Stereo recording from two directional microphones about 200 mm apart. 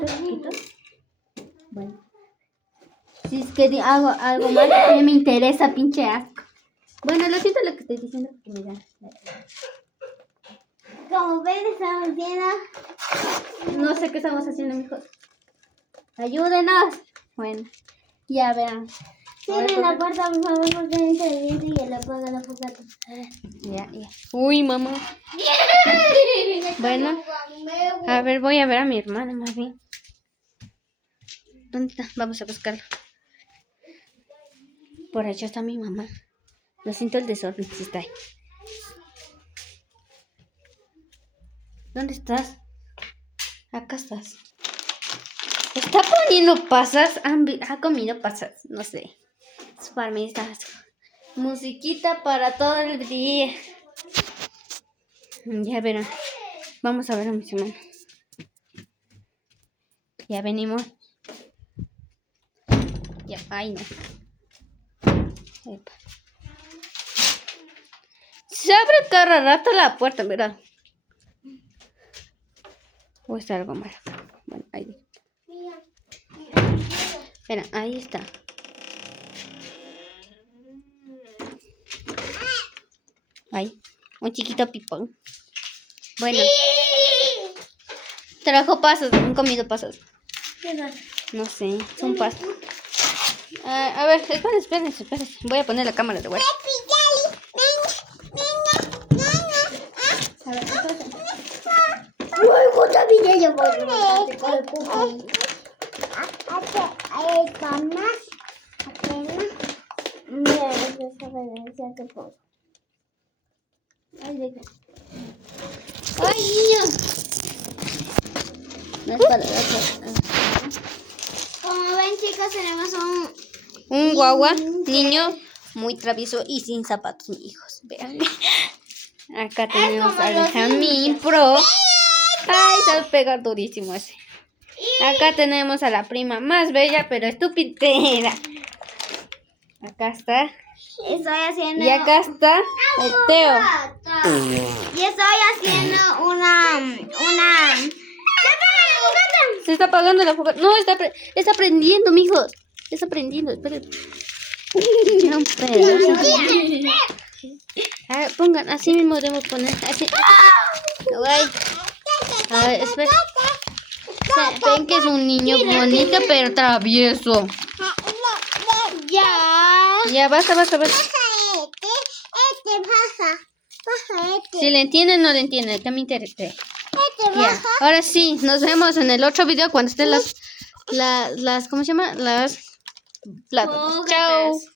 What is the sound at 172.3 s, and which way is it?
Child singing, 45° right (ahead or behind).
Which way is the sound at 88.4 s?
Centre (ahead or behind).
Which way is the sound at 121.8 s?
45° left (ahead or behind).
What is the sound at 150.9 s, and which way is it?
A woman's voice, 15° right (ahead or behind).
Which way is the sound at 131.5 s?
30° left (ahead or behind).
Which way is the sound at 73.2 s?
5° right (ahead or behind).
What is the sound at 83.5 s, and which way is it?
Speech, 5° right (ahead or behind).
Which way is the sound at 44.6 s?
5° left (ahead or behind).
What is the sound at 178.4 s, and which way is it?
A child's voice, 10° left (ahead or behind).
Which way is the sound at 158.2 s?
15° right (ahead or behind).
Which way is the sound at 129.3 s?
Centre (ahead or behind).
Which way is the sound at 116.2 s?
5° right (ahead or behind).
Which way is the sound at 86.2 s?
Centre (ahead or behind).